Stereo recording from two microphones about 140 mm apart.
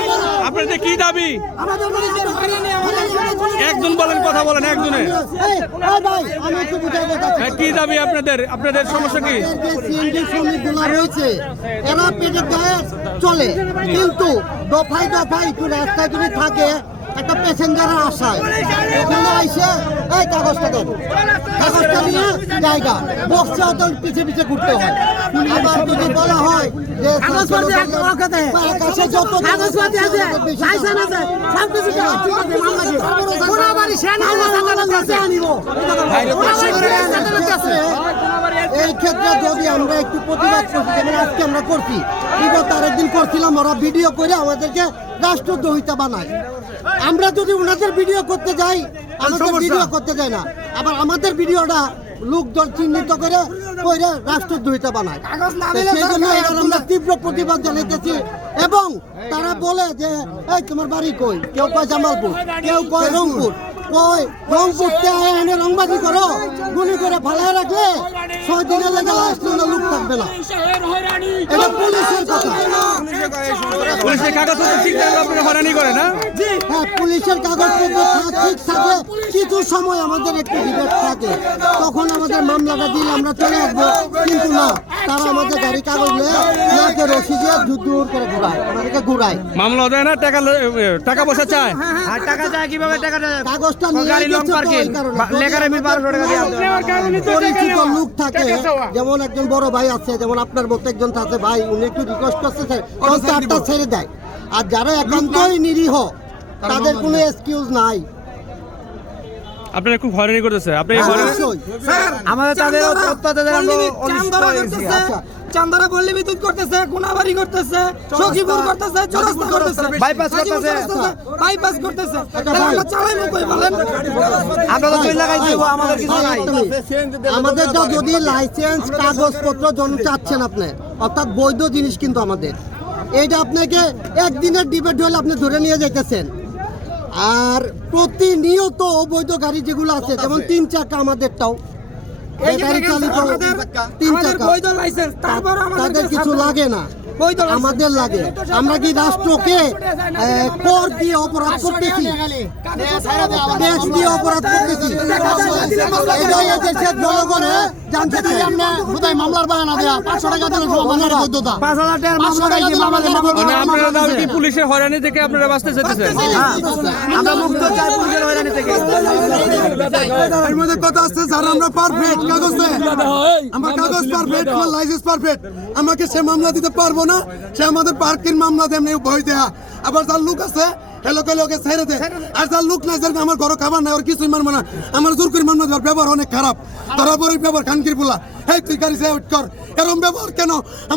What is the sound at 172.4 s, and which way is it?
A man's voice, 40° right (ahead or behind).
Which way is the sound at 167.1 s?
10° right (ahead or behind).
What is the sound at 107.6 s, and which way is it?
A man's voice, centre (ahead or behind).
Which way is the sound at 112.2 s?
10° right (ahead or behind).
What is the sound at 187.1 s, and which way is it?
A man's voice, 10° right (ahead or behind).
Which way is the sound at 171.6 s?
5° left (ahead or behind).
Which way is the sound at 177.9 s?
5° right (ahead or behind).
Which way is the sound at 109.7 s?
20° left (ahead or behind).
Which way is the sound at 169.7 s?
5° right (ahead or behind).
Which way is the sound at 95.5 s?
10° right (ahead or behind).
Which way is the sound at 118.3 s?
30° right (ahead or behind).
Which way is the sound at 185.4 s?
15° right (ahead or behind).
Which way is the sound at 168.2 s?
5° right (ahead or behind).